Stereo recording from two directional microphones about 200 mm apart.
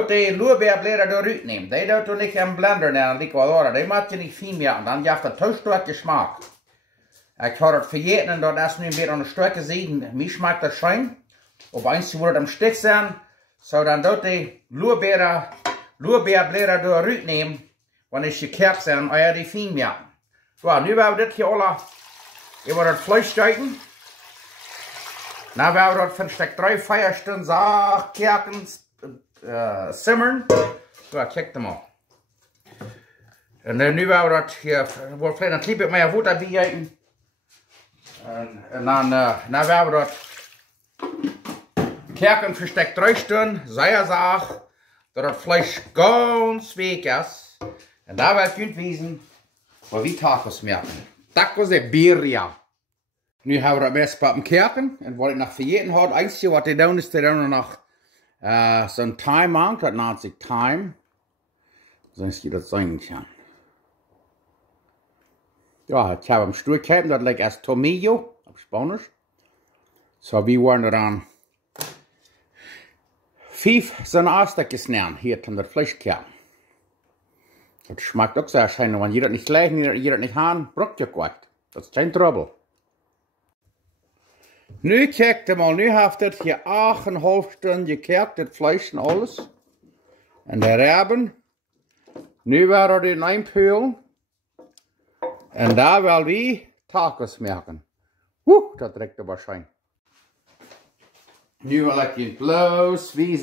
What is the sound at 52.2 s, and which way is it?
Speech, 15° left (ahead or behind).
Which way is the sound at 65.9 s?
30° right (ahead or behind).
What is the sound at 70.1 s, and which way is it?
Speech, 30° right (ahead or behind).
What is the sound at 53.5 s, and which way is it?
Speech, 35° right (ahead or behind).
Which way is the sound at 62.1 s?
30° right (ahead or behind).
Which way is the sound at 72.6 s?
60° right (ahead or behind).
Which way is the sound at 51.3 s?
45° left (ahead or behind).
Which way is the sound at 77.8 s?
40° right (ahead or behind).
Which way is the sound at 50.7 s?
60° left (ahead or behind).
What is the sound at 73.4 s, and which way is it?
Speech, 30° right (ahead or behind).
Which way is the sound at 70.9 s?
55° right (ahead or behind).